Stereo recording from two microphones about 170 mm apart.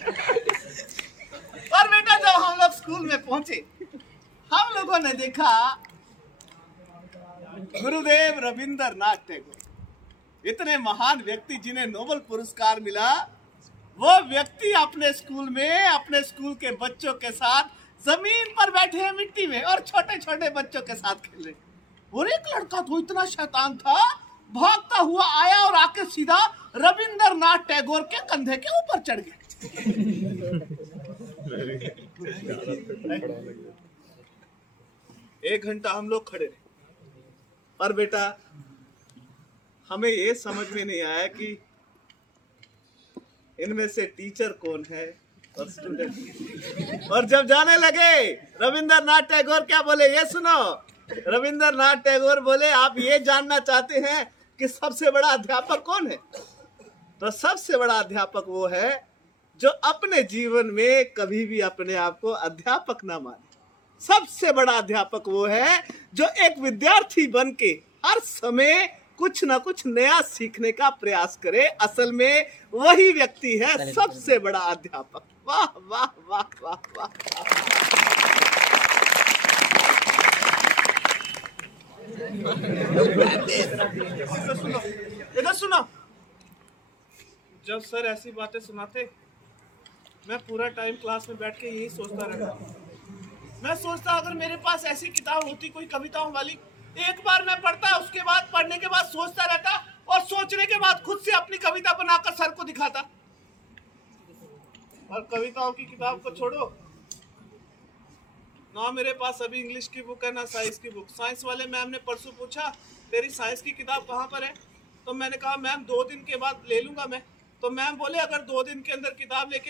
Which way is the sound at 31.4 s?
50° right (ahead or behind).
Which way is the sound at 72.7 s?
10° left (ahead or behind).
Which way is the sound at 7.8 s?
25° left (ahead or behind).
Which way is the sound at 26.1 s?
30° left (ahead or behind).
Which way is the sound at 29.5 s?
55° left (ahead or behind).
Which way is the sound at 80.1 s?
20° left (ahead or behind).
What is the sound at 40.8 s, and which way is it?
A woman's voice, 20° left (ahead or behind).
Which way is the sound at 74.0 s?
25° left (ahead or behind).